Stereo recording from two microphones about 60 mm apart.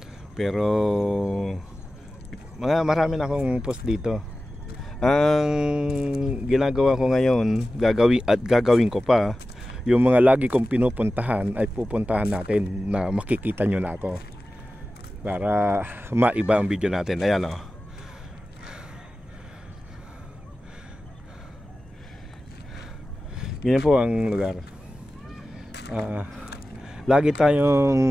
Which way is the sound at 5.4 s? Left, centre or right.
Centre.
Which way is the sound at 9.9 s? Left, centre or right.
Right.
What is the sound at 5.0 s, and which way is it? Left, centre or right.
Speech, centre.